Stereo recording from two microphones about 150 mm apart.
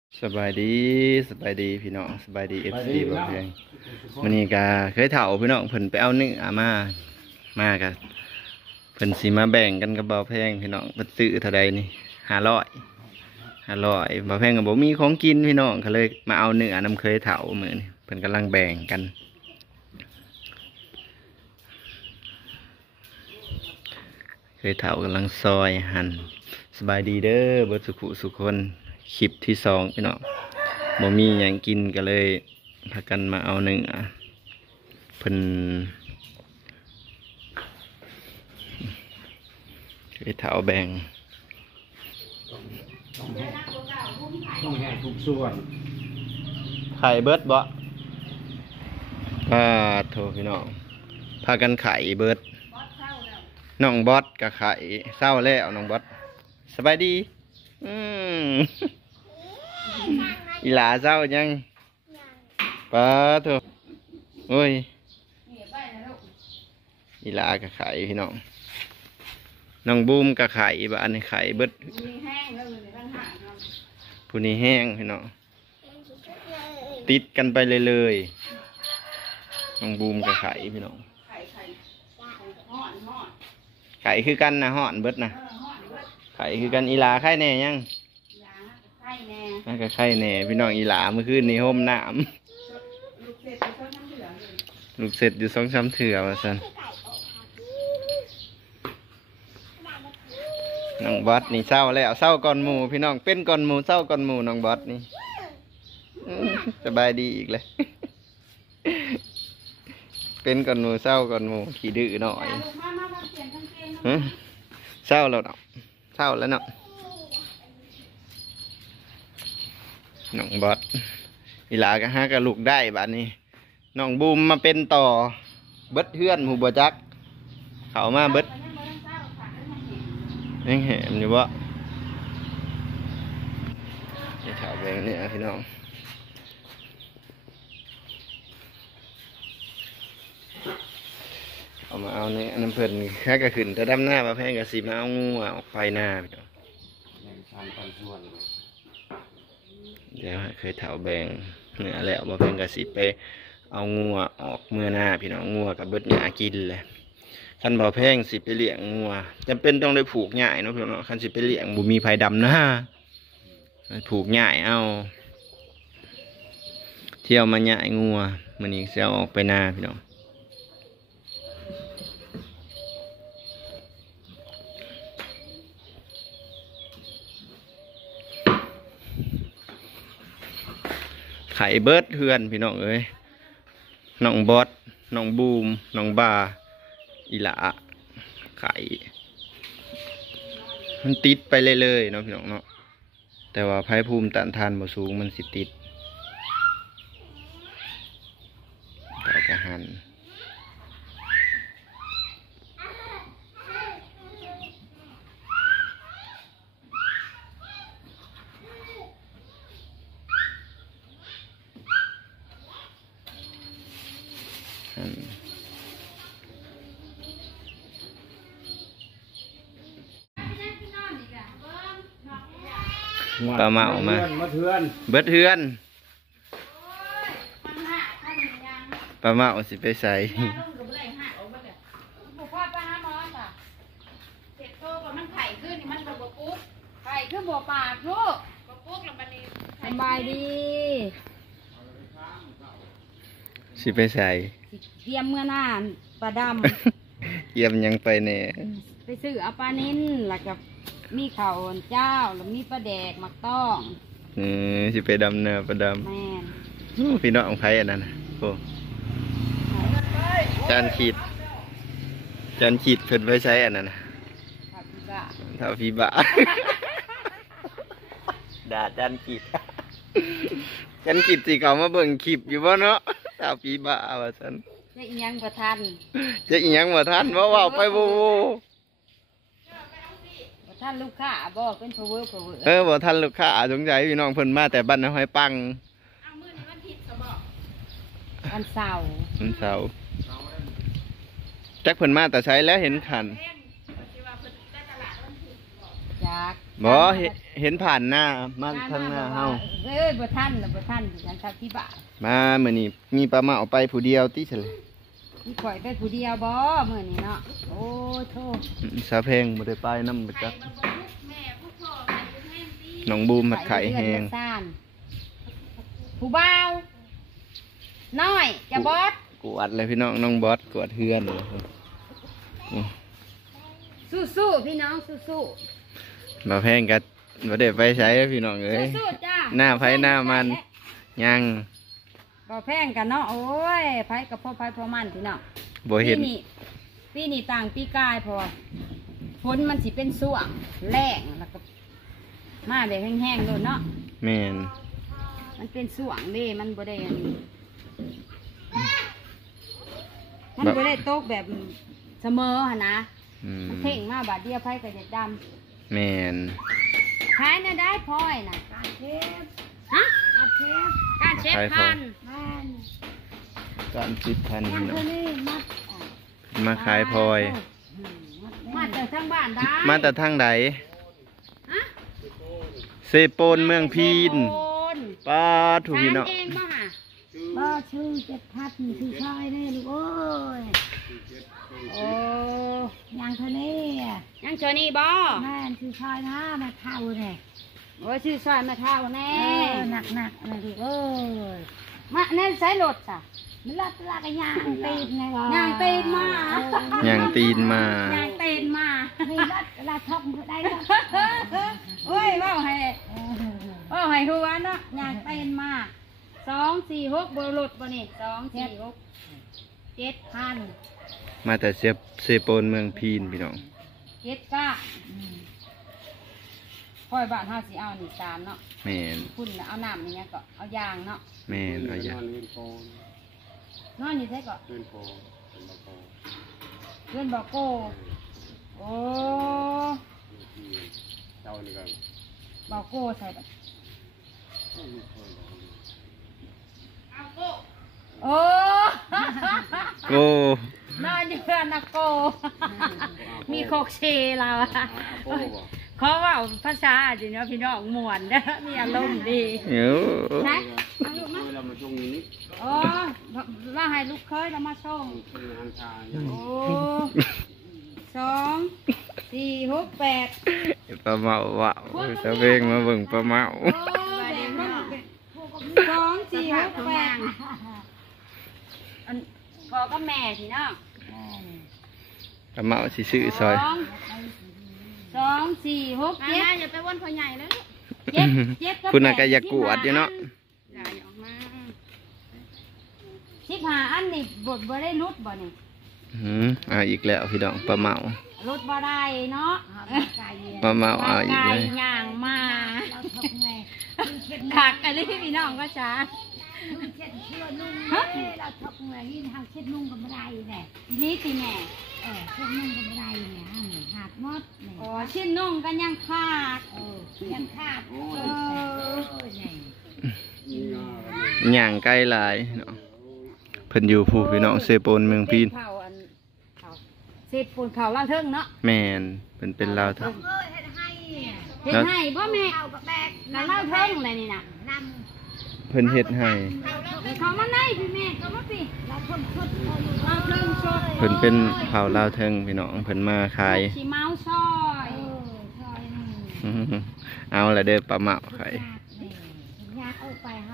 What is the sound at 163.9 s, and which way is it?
Speech, 5° left (ahead or behind).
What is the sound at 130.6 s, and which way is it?
Speech, 5° right (ahead or behind).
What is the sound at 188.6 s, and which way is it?
Speech, 15° left (ahead or behind).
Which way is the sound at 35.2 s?
10° left (ahead or behind).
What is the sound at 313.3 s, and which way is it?
Speech, 20° left (ahead or behind).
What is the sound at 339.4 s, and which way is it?
Speech, 10° left (ahead or behind).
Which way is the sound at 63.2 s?
10° left (ahead or behind).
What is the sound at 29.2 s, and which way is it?
Speech, 30° left (ahead or behind).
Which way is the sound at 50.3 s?
20° right (ahead or behind).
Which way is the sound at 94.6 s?
5° left (ahead or behind).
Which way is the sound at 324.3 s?
70° right (ahead or behind).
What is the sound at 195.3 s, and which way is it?
Speech, 10° left (ahead or behind).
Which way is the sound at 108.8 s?
5° left (ahead or behind).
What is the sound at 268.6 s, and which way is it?
Speech, 10° right (ahead or behind).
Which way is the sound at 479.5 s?
Centre (ahead or behind).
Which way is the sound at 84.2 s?
15° left (ahead or behind).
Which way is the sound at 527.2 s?
10° left (ahead or behind).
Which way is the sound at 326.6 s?
35° left (ahead or behind).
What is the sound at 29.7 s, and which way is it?
Speech, 20° left (ahead or behind).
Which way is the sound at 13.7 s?
15° left (ahead or behind).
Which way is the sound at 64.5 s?
10° left (ahead or behind).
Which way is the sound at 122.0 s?
5° left (ahead or behind).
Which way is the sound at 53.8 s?
15° left (ahead or behind).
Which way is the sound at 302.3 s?
20° left (ahead or behind).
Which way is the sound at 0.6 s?
15° left (ahead or behind).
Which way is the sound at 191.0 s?
20° left (ahead or behind).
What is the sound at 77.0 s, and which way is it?
Speech, 20° left (ahead or behind).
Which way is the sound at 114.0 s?
5° left (ahead or behind).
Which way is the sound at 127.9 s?
5° left (ahead or behind).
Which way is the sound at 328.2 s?
50° left (ahead or behind).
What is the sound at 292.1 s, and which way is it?
Speech, 10° left (ahead or behind).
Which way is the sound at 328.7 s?
30° left (ahead or behind).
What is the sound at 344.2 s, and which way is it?
Speech, 30° left (ahead or behind).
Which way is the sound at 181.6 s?
30° left (ahead or behind).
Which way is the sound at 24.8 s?
15° left (ahead or behind).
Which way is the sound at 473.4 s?
10° right (ahead or behind).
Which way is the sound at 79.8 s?
Centre (ahead or behind).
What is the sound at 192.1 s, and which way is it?
Speech, centre (ahead or behind).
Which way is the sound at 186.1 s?
25° left (ahead or behind).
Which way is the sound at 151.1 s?
15° left (ahead or behind).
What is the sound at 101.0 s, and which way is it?
Speech, 5° left (ahead or behind).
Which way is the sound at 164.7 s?
10° left (ahead or behind).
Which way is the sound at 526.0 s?
25° right (ahead or behind).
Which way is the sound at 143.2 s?
20° left (ahead or behind).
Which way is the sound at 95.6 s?
10° left (ahead or behind).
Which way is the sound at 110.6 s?
5° left (ahead or behind).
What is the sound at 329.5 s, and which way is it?
Speech, 30° left (ahead or behind).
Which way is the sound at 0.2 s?
Centre (ahead or behind).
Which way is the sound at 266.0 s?
Centre (ahead or behind).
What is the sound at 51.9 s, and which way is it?
Speech, 10° left (ahead or behind).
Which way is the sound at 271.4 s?
10° left (ahead or behind).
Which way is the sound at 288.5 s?
Centre (ahead or behind).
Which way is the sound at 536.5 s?
15° left (ahead or behind).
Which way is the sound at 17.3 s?
Centre (ahead or behind).